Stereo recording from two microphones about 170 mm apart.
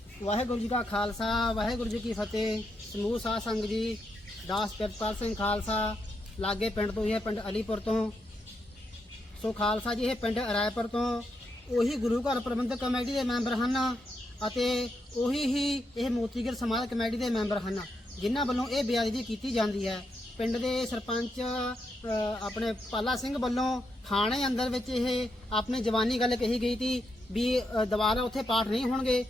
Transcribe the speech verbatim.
ਵਾਹਿਗੁਰੂ ਜੀ ਕਾ ਖਾਲਸਾ ਵਾਹਿਗੁਰੂ ਜੀ ਕੀ ਫਤਿਹ। ਸਮੂਹ ਸਾਧ ਸੰਗਤ ਜੀ, ਦਾਸ ਪ੍ਰਿਤਪਾਲ ਸਿੰਘ ਖਾਲਸਾ ਲਾਗੇ ਪਿੰਡ ਤੋਂ ਹੀ ਹੈ, ਪਿੰਡ ਅਲੀਪੁਰ ਤੋਂ। ਸੋ ਖਾਲਸਾ ਜੀ ਇਹ ਪਿੰਡ ਰਾਏਪੁਰ ਤੋਂ ਉਹੀ ਗੁਰੂ ਘਰ ਪ੍ਰਬੰਧਕ ਕਮੇਟੀ ਦੇ ਮੈਂਬਰ ਹਨ ਅਤੇ ਉਹੀ ਹੀ ਇਹ ਮੋਤੀਗਰ ਸਮਾਜ ਕਮੇਟੀ ਦੇ ਮੈਂਬਰ ਹਨ, ਜਿਨ੍ਹਾਂ ਵੱਲੋਂ ਇਹ ਬੇਅਦਬੀ ਕੀਤੀ ਜਾਂਦੀ ਹੈ। ਪਿੰਡ ਦੇ ਸਰਪੰਚ ਆਪਣੇ ਪਾਲਾ ਸਿੰਘ ਵੱਲੋਂ ਥਾਣੇ ਅੰਦਰ ਵਿੱਚ ਇਹ ਆਪਣੀ ਜਵਾਨੀ ਗੱਲ ਕਹੀ ਗਈ ਸੀ ਵੀ ਦੁਬਾਰਾ ਉੱਥੇ ਪਾਠ ਨਹੀਂ ਹੋਣਗੇ,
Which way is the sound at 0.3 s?
35° left (ahead or behind).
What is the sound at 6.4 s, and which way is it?
Speech, 5° left (ahead or behind).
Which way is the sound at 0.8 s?
5° left (ahead or behind).